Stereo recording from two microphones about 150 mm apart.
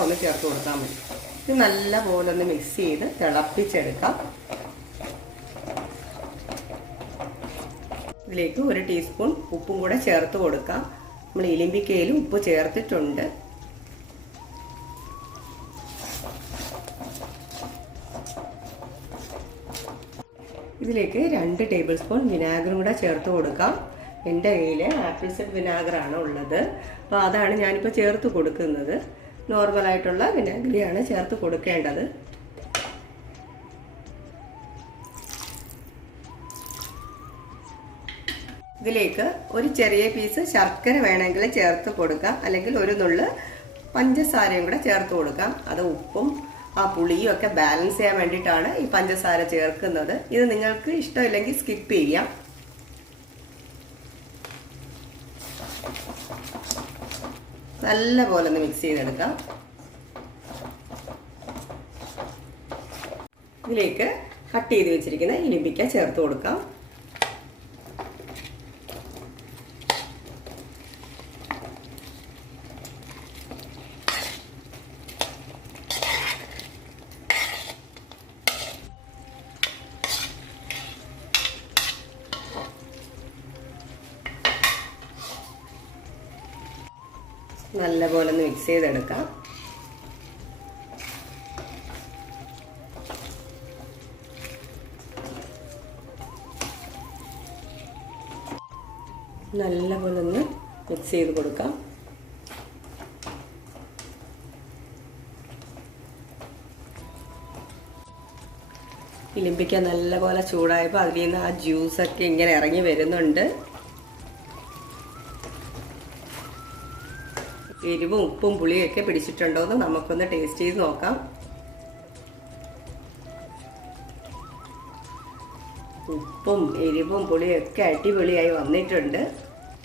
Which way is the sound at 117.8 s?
45° right (ahead or behind).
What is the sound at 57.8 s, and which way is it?
A woman's voice, 60° right (ahead or behind).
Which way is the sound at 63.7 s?
45° right (ahead or behind).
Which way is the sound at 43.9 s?
60° right (ahead or behind).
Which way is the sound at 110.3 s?
40° right (ahead or behind).